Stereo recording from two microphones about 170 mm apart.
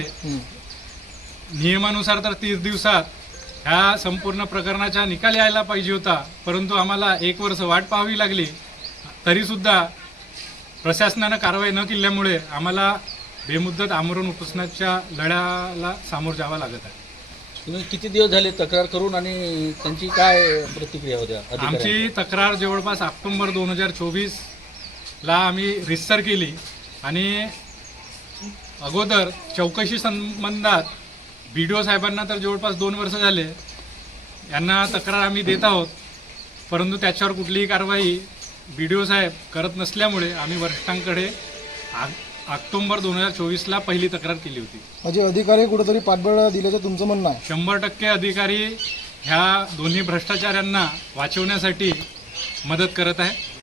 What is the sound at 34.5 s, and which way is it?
A man's voice, 5° left (ahead or behind).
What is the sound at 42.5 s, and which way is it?
A man's voice, 5° left (ahead or behind).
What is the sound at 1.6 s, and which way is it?
A man's voice, 5° left (ahead or behind).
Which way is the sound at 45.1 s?
55° left (ahead or behind).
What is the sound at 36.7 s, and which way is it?
A man's voice, 5° left (ahead or behind).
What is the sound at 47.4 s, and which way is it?
A man's voice, centre (ahead or behind).